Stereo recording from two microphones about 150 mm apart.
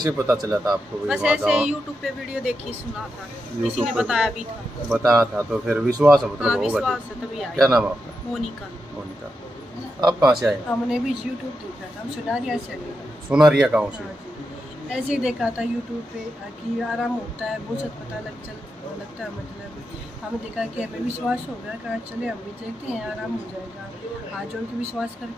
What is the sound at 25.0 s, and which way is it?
Speech, 5° right (ahead or behind).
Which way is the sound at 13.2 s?
5° right (ahead or behind).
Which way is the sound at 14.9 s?
5° right (ahead or behind).